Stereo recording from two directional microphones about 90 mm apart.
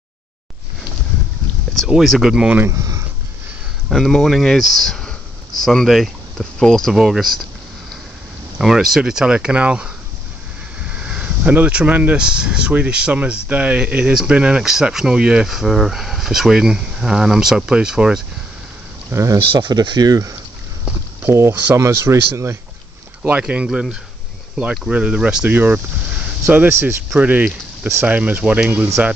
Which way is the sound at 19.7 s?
55° right (ahead or behind).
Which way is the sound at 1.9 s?
5° right (ahead or behind).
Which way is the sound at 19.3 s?
65° right (ahead or behind).